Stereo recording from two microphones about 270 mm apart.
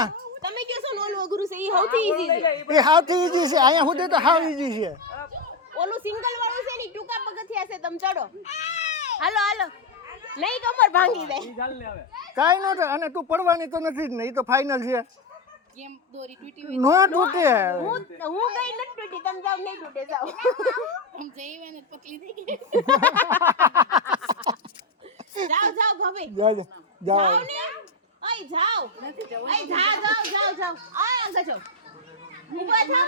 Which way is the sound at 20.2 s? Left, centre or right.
Centre.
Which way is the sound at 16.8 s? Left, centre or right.
Centre.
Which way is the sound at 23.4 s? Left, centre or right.
Centre.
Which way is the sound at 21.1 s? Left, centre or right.
Right.